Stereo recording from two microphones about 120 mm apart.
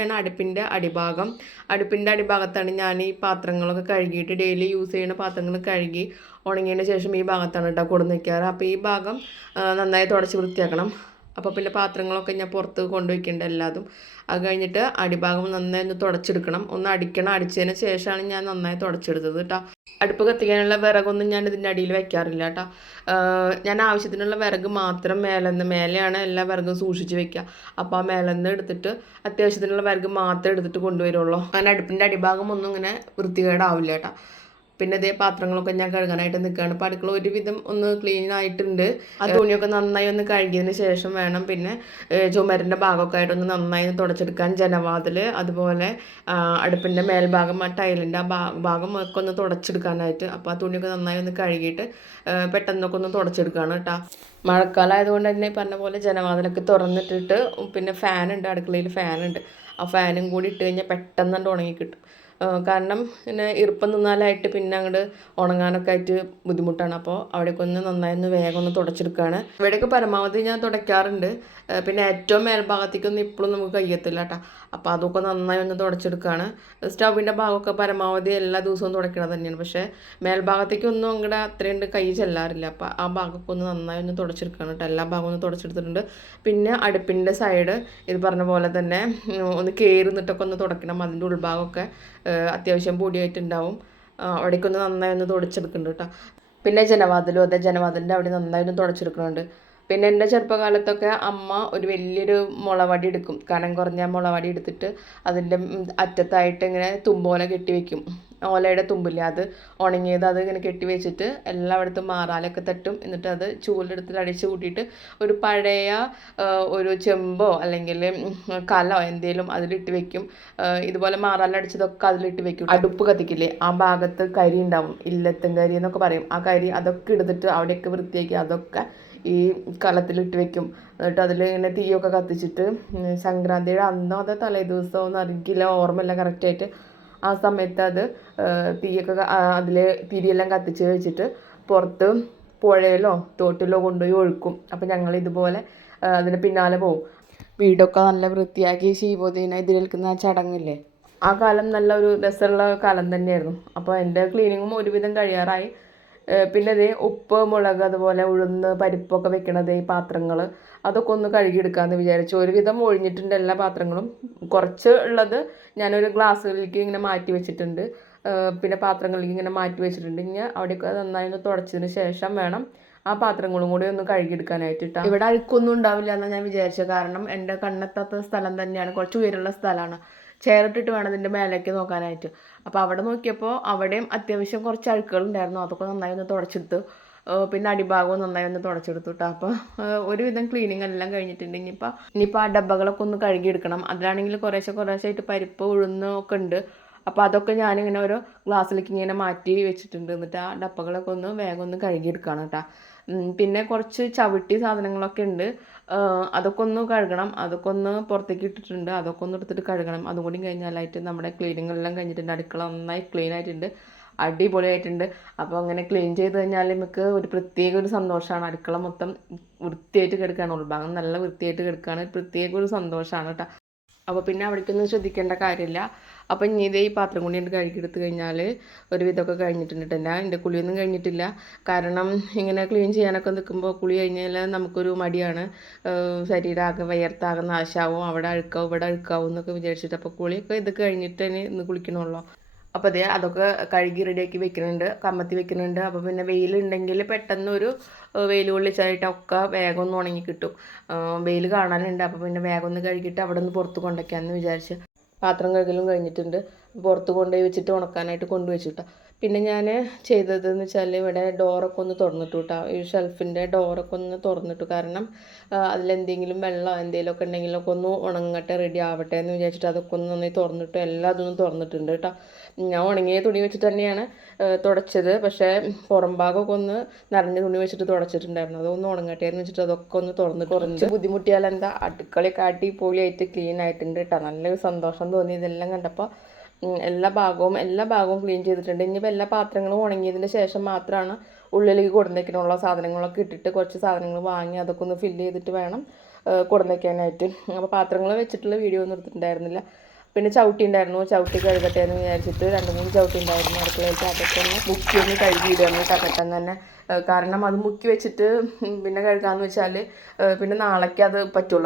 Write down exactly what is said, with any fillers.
അടുപ്പിൻ്റെ അടിഭാഗം അടുപ്പിൻ്റെ അടിഭാഗത്താണ് ഞാൻ ഈ പാത്രങ്ങളൊക്കെ കഴുകിയിട്ട് ഡെയിലി യൂസ് ചെയ്യുന്ന പാത്രങ്ങൾ കഴുകി ഉണങ്ങിയതിന് ശേഷം ഈ ഭാഗത്താണ് കേട്ടോ കൊടുന്ന് വയ്ക്കാറ്. അപ്പോൾ ഈ ഭാഗം നന്നായി തുടച്ച് വൃത്തിയാക്കണം. അപ്പോൾ പിന്നെ പാത്രങ്ങളൊക്കെ ഞാൻ പുറത്ത് കൊണ്ടുവയ്ക്കേണ്ട എല്ലാതും. അത് കഴിഞ്ഞിട്ട് അടിഭാഗം നന്നായി ഒന്ന് തുടച്ചെടുക്കണം. ഒന്ന് അടിക്കണം. അടിച്ചതിന് ശേഷമാണ് ഞാൻ നന്നായി തുടച്ചെടുത്തത് കേട്ടോ. അടുപ്പ് കത്തിക്കാനുള്ള വിറകൊന്നും ഞാൻ ഇതിൻ്റെ അടിയിൽ വെക്കാറില്ല കേട്ടോ. ഞാൻ ആവശ്യത്തിനുള്ള വിറക് മാത്രം മേലെന്ന് മേലെയാണ് എല്ലാ വിറകും സൂക്ഷിച്ച് വെക്കുക. അപ്പോൾ ആ മേലെന്ന് എടുത്തിട്ട് അത്യാവശ്യത്തിനുള്ള വിറക് മാത്രമേ എടുത്തിട്ട് കൊണ്ടുവരുള്ളൂ. അങ്ങനെ അടുപ്പിൻ്റെ അടിഭാഗം ഒന്നും ഇങ്ങനെ വൃത്തികേടാവില്ല കേട്ടോ. പിന്നെ ഇതേ പാത്രങ്ങളൊക്കെ ഞാൻ കഴുകാനായിട്ട് നിൽക്കുകയാണ്. അപ്പോൾ അടുക്കള ഒരുവിധം ഒന്ന് ക്ലീൻ ആയിട്ടുണ്ട്. ആ തുണിയൊക്കെ നന്നായി ഒന്ന് കഴുകിയതിന് ശേഷം വേണം പിന്നെ ചുമരിൻ്റെ ഭാഗമൊക്കെ ആയിട്ടൊന്ന് നന്നായി തുടച്ചെടുക്കാൻ. ജനവാതിൽ അതുപോലെ അടുപ്പിൻ്റെ മേൽഭാഗം ആ ടൈലിൻ്റെ ആ ഭാഗം ഒക്കെ ഒന്ന് തുടച്ചെടുക്കാനായിട്ട്. അപ്പോൾ ആ തുണിയൊക്കെ നന്നായി ഒന്ന് കഴുകിയിട്ട് പെട്ടെന്നൊക്കെ ഒന്ന് തുടച്ചെടുക്കുകയാണ് കേട്ടോ. മഴക്കാലം ആയതുകൊണ്ട് തന്നെ പറഞ്ഞ പോലെ ജനവാതിലൊക്കെ തുറന്നിട്ടിട്ട് പിന്നെ ഫാനുണ്ട്, അടുക്കളയിൽ ഫാനുണ്ട്. ആ ഫാനും കൂടി ഇട്ട് കഴിഞ്ഞാൽ പെട്ടെന്ന് ഉണങ്ങി കിട്ടും. കാരണം പിന്നെ ഈർപ്പം നിന്നാലായിട്ട് പിന്നെ അങ്ങോട്ട് ഉണങ്ങാനൊക്കെ ആയിട്ട് ബുദ്ധിമുട്ടാണ്. അപ്പോൾ അവിടേക്ക് ഒന്ന് നന്നായി ഒന്ന് വേഗം ഒന്ന് തുടച്ചെടുക്കുകയാണ്. ഇവിടെയൊക്കെ പരമാവധി ഞാൻ തുടയ്ക്കാറുണ്ട്. പിന്നെ ഏറ്റവും മേൽഭാഗത്തേക്കൊന്നും ഇപ്പോഴും നമുക്ക് കഴിയത്തില്ല കേട്ടോ. അപ്പോൾ അതൊക്കെ നന്നായി ഒന്ന് തുടച്ചെടുക്കുകയാണ്. സ്റ്റൗവിൻ്റെ ഭാഗമൊക്കെ പരമാവധി എല്ലാ ദിവസവും തുടയ്ക്കണത് തന്നെയാണ്. പക്ഷേ മേൽഭാഗത്തേക്കൊന്നും അങ്ങോട്ട് അത്രയുണ്ട് കൈ ചെല്ലാറില്ല. അപ്പോൾ ആ ഭാഗമൊക്കെ ഒന്ന് നന്നായി ഒന്ന് തുടച്ചെടുക്കുകയാണ് കേട്ടോ. എല്ലാ ഭാഗവും ഒന്ന് തുടച്ചെടുത്തിട്ടുണ്ട്. പിന്നെ അടുപ്പിൻ്റെ സൈഡ് ഇത് പറഞ്ഞ പോലെ തന്നെ ഒന്ന് കയറുന്നിട്ടൊക്കെ ഒന്ന് തുടയ്ക്കണം. അതിൻ്റെ ഉൾഭാഗമൊക്കെ അത്യാവശ്യം പൊടിയായിട്ടുണ്ടാവും. അവിടേക്കൊന്ന് നന്നായി ഒന്ന് തുടച്ചെടുക്കുന്നുണ്ട് കേട്ടോ. പിന്നെ ജനവാതിലും അതെ ജനവാതിലിൻ്റെ അവിടെ നന്നായി ഒന്ന് തുടച്ചെടുക്കുന്നുണ്ട്. പിന്നെ എൻ്റെ ചെറുപ്പകാലത്തൊക്കെ അമ്മ ഒരു വലിയൊരു മുളവടി എടുക്കും. കനം കുറഞ്ഞ മുളവടി എടുത്തിട്ട് അതിൻ്റെ അറ്റത്തായിട്ട് ഇങ്ങനെ തുമ്പോല കെട്ടി വെക്കും. ഓലയുടെ തുമ്പില്ലേ, അത് ഉണങ്ങിയത് അത് ഇങ്ങനെ കെട്ടി വെച്ചിട്ട് എല്ലായിടത്തും മാറാലൊക്കെ തട്ടും. എന്നിട്ട് അത് ചൂലെടുത്തിട്ട് അടിച്ച് കൂട്ടിയിട്ട് ഒരു പഴയ ഒരു ചെമ്പോ അല്ലെങ്കിൽ കലോ എന്തെങ്കിലും അതിലിട്ട് വെക്കും. ഇതുപോലെ മാറാലടിച്ചതൊക്കെ അതിലിട്ട് വെക്കും. അടുപ്പ് കത്തിക്കില്ലേ, ആ ഭാഗത്ത് കരി ഉണ്ടാവും, ഇല്ലത്തും കരി എന്നൊക്കെ പറയും. ആ കരി അതൊക്കെ എടുത്തിട്ട് അവിടെയൊക്കെ വൃത്തിയാക്കി അതൊക്കെ ഈ കലത്തിലിട്ട് വെക്കും. എന്നിട്ട് അതിൽ ഇങ്ങനെ തീയൊക്കെ കത്തിച്ചിട്ട് സംക്രാന്തിയുടെ അന്നോ അതോ തലേ ദിവസമോ ഒന്നും അറിയിക്കില്ല, ഓർമ്മയില്ല കറക്റ്റായിട്ട്. ആ സമയത്ത് അത് തീയൊക്കെ അതിൽ തിരിയെല്ലാം കത്തിച്ച് വെച്ചിട്ട് പുറത്ത് പുഴയിലോ തോട്ടിലോ കൊണ്ടുപോയി ഒഴുക്കും. അപ്പോൾ ഞങ്ങൾ ഇതുപോലെ അതിന് പിന്നാലെ പോകും. വീടൊക്കെ നല്ല വൃത്തിയാക്കി ശീബോധീനെ എതിരേൽക്കുന്ന ചടങ്ങില്ലേ, ആ കാലം നല്ല ഒരു രസമുള്ള കാലം തന്നെയായിരുന്നു. അപ്പോൾ എൻ്റെ ക്ലീനിങ്ങും ഒരുവിധം കഴിയാറായി. പിന്നെ ഇത് ഉപ്പ് മുളക് അതുപോലെ ഉഴുന്ന് പരിപ്പൊക്കെ വെക്കണത് ഈ പാത്രങ്ങൾ അതൊക്കെ ഒന്ന് കഴുകിയെടുക്കാമെന്ന് വിചാരിച്ചു. ഒരുവിധം ഒഴിഞ്ഞിട്ടുണ്ട് എല്ലാ പാത്രങ്ങളും. കുറച്ച് ഉള്ളത് ഞാനൊരു ഗ്ലാസ്സുകളിലേക്ക് ഇങ്ങനെ മാറ്റി വെച്ചിട്ടുണ്ട്, പിന്നെ പാത്രങ്ങളിലേക്ക് ഇങ്ങനെ മാറ്റി വെച്ചിട്ടുണ്ട്. ഇനി അവിടെയൊക്കെ നന്നായി ഒന്ന് തുടച്ചതിന് ശേഷം വേണം ആ പാത്രങ്ങളും കൂടി ഒന്ന് കഴുകിയെടുക്കാനായിട്ടിട്ടാണ്. ഇവിടെ അഴുക്കൊന്നും ഉണ്ടാവില്ല എന്നാണ് ഞാൻ വിചാരിച്ചത്. കാരണം എൻ്റെ കണ്ണെത്താത്ത സ്ഥലം തന്നെയാണ്, കുറച്ച് ഉയരമുള്ള സ്ഥലമാണ്. ചെയറിട്ടിട്ട് വേണം ഇതിൻ്റെ മേലേക്ക് നോക്കാനായിട്ട്. അപ്പോൾ അവിടെ നോക്കിയപ്പോൾ അവിടെയും അത്യാവശ്യം കുറച്ച് അഴുക്കുകളുണ്ടായിരുന്നു. അതൊക്കെ നന്നായി ഒന്ന് തുടച്ചെടുത്തു. പിന്നെ അടിഭാഗവും നന്നായി ഒന്ന് തുടച്ചെടുത്തു കേട്ടോ. അപ്പോൾ ഒരുവിധം ക്ലീനിങ് എല്ലാം കഴിഞ്ഞിട്ടുണ്ട്. ഇനിയിപ്പോൾ ഇനിയിപ്പോൾ ആ ഡബ്ബകളൊക്കെ ഒന്ന് കഴുകിയെടുക്കണം. അതിലാണെങ്കിൽ കുറേശ്ശെ കുറേശ്ശായിട്ട് പരിപ്പ് ഉഴുന്ന് ഒക്കെ ഉണ്ട്. അപ്പോൾ അതൊക്കെ ഞാനിങ്ങനെ ഓരോ ഗ്ലാസ്സിലേക്ക് ഇങ്ങനെ മാറ്റി വെച്ചിട്ടുണ്ട്. എന്നിട്ട് ആ ഡബ്ബകളൊക്കെ ഒന്ന് വേഗം ഒന്ന് കഴുകിയെടുക്കണം കേട്ടോ. പിന്നെ കുറച്ച് ചവിട്ടി സാധനങ്ങളൊക്കെ ഉണ്ട്, അതൊക്കെ ഒന്ന് കഴുകണം. അതൊക്കെ ഒന്ന് പുറത്തേക്ക് ഇട്ടിട്ടുണ്ട്, അതൊക്കെ ഒന്ന് എടുത്തിട്ട് കഴുകണം. അതും കൂടി കഴിഞ്ഞാലായിട്ട് നമ്മുടെ ക്ലീനിങ് എല്ലാം കഴിഞ്ഞിട്ടുണ്ട്. അടുക്കള നന്നായി ക്ലീൻ ആയിട്ടുണ്ട്, അടിപൊളിയായിട്ടുണ്ട്. അപ്പോൾ അങ്ങനെ ക്ലീൻ ചെയ്ത് കഴിഞ്ഞാൽ നമുക്ക് ഒരു പ്രത്യേക ഒരു സന്തോഷമാണ്. അടുക്കള മൊത്തം വൃത്തിയായിട്ട് കിടക്കുകയാണ്, ഉൾഭാഗം നല്ല വൃത്തിയായിട്ട് കിടക്കുകയാണ്, പ്രത്യേക ഒരു സന്തോഷമാണ് കേട്ടോ. അപ്പോൾ പിന്നെ അവിടേക്കൊന്നും ശ്രദ്ധിക്കേണ്ട കാര്യമില്ല. അപ്പം ഇനി ഇതേ ഈ പാത്രം കൊണ്ട് എനിക്ക് കഴുകിയെടുത്ത് കഴിഞ്ഞാൽ ഒരു വിധമൊക്കെ കഴിഞ്ഞിട്ടുണ്ട്. ഞാൻ എൻ്റെ കുളിയൊന്നും കഴിഞ്ഞിട്ടില്ല. കാരണം ഇങ്ങനെ ക്ലീൻ ചെയ്യാനൊക്കെ നിൽക്കുമ്പോൾ കുളി കഴിഞ്ഞാൽ നമുക്കൊരു മടിയാണ്, ശരീരമാകെ വയർത്താകെ നാശമാവും, അവിടെ അഴുക്കാവും ഇവിടെ അഴുക്കാവും എന്നൊക്കെ വിചാരിച്ചിട്ട്. അപ്പോൾ കുളിയൊക്കെ ഇതൊക്കെ കഴിഞ്ഞിട്ട് തന്നെ ഇന്ന് കുളിക്കണമല്ലോ. അപ്പോൾ അതേ അതൊക്കെ കഴുകി റെഡിയാക്കി വെക്കുന്നുണ്ട്, കമ്മത്തി വെക്കുന്നുണ്ട്. അപ്പോൾ പിന്നെ വെയിലുണ്ടെങ്കിൽ പെട്ടെന്നൊരു വെയിൽ കൊള്ളിച്ചായിട്ടൊക്കെ വേഗം ഒന്ന് ഉണങ്ങി കിട്ടും. വെയിൽ കാണാനുണ്ട്. അപ്പോൾ പിന്നെ വേഗം ഒന്ന് കഴുകിയിട്ട് അവിടെ നിന്ന് പുറത്ത് കൊണ്ടുവയ്ക്കാമെന്ന് വിചാരിച്ച് പാത്രം കഴുകലും കഴിഞ്ഞിട്ടുണ്ട്. പുറത്ത് കൊണ്ടുപോയി വെച്ചിട്ട് ഉണക്കാനായിട്ട് കൊണ്ടുവച്ചിട്ടാ. പിന്നെ ഞാൻ ചെയ്തതെന്ന് വെച്ചാൽ ഇവിടെ ഡോറൊക്കെ ഒന്ന് തുറന്നിട്ടു കേട്ടോ. ഈ ഷെൽഫിൻ്റെ ഡോറൊക്കെ ഒന്ന് തുറന്നിട്ടു. കാരണം അതിലെന്തെങ്കിലും വെള്ളം എന്തെങ്കിലുമൊക്കെ ഉണ്ടെങ്കിലൊക്കെ ഒന്ന് ഉണങ്ങട്ടെ, റെഡി ആവട്ടെ എന്ന് വിചാരിച്ചിട്ട് അതൊക്കെ ഒന്ന് നന്നായി തുറന്നിട്ടു. എല്ലാം അതൊന്നും തുറന്നിട്ടുണ്ട് കേട്ടോ. ഞാൻ ഉണങ്ങിയ തുണി വെച്ചിട്ട് തന്നെയാണ് തുടച്ചത്. പക്ഷേ പുറം ഭാഗമൊക്കെ ഒന്ന് നനഞ്ഞ തുണി വെച്ചിട്ട് തുടച്ചിട്ടുണ്ടായിരുന്നു. അതൊന്ന് ഉണങ്ങട്ടെ എന്ന് വെച്ചിട്ട് അതൊക്കെ ഒന്ന് തുറന്നിട്ട് കുറച്ച് ബുദ്ധിമുട്ടിയാൽ എന്താ, അടുക്കളയൊക്കെ അടിപൊളിയായിട്ട് ക്ലീൻ ആയിട്ടുണ്ട് കേട്ടോ. നല്ലൊരു സന്തോഷം തോന്നി ഇതെല്ലാം കണ്ടപ്പോൾ. എല്ലാ ഭാഗവും എല്ലാ ഭാഗവും ക്ലീൻ ചെയ്തിട്ടുണ്ട്. ഇനിയിപ്പോൾ എല്ലാ പാത്രങ്ങളും ഉണങ്ങിയതിന് ശേഷം മാത്രമാണ് ഉള്ളിലേക്ക് കൊടുന്നേക്കാനുള്ള സാധനങ്ങളൊക്കെ ഇട്ടിട്ട് കുറച്ച് സാധനങ്ങൾ വാങ്ങി അതൊക്കെ ഒന്ന് ഫില്ല് ചെയ്തിട്ട് വേണം കൊടുന്നേക്കാനായിട്ട്. അപ്പോൾ പാത്രങ്ങൾ വെച്ചിട്ടുള്ള വീഡിയോ ഒന്നും എടുത്തിട്ടുണ്ടായിരുന്നില്ല. പിന്നെ ചവിട്ടി ഉണ്ടായിരുന്നു, ചവിട്ടി കഴുകട്ടെ എന്ന് വിചാരിച്ചിട്ട് രണ്ട് മൂന്ന് ചവിട്ടി ഉണ്ടായിരുന്നു അടുക്കളയിലേക്ക്. അതൊക്കെ ഒന്ന് മുക്കി ഒന്ന് കഴുകിയിടുകയാണ് പെട്ടെന്ന് തന്നെ. കാരണം അത് മുക്കി വെച്ചിട്ട് പിന്നെ കഴുകാമെന്ന് വെച്ചാൽ പിന്നെ നാളേക്ക് അത് പറ്റുള്ളൂ.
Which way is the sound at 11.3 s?
25° right (ahead or behind).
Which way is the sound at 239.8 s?
5° right (ahead or behind).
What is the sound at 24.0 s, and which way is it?
Speech, 5° right (ahead or behind).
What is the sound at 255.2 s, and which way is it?
Speech, 10° right (ahead or behind).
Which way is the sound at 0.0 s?
20° right (ahead or behind).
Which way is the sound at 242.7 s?
25° right (ahead or behind).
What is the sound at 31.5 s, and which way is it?
Speech, 25° right (ahead or behind).